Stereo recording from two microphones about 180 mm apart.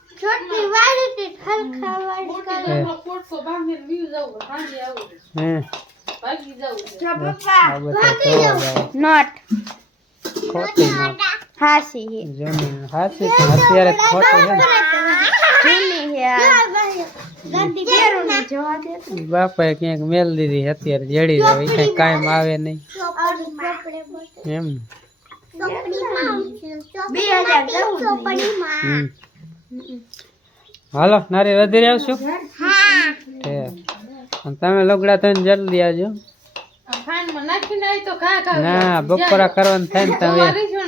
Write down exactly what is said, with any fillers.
चटणी वाढते हलका वाढ पोट सो बांधेल मी जाऊ भांडी आऊ हं भागी जाऊ भागी जाऊ नॉट खोटी हासी जमीन हासी અત્યારે ખોટી છે ઢીલી છે ગંદી પેરો ને જોવા દે બાપાએ ક્યાંક મેલ દીધી અત્યારે જેડી જાય કઈ કામ આવે નહીં એમ બે હજાર ચોપડીમાં હાલો નારી વધી આવશું હા હે અને તમે લોગડા થઈને જલ્દી આવજો ખાનમાં નાખીને આવી તો ખા ખા ના બપોરા કરવાનું થાય ને તમે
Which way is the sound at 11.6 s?
15° left (ahead or behind).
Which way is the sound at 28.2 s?
10° right (ahead or behind).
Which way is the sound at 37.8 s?
10° right (ahead or behind).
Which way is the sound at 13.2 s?
20° right (ahead or behind).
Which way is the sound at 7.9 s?
50° right (ahead or behind).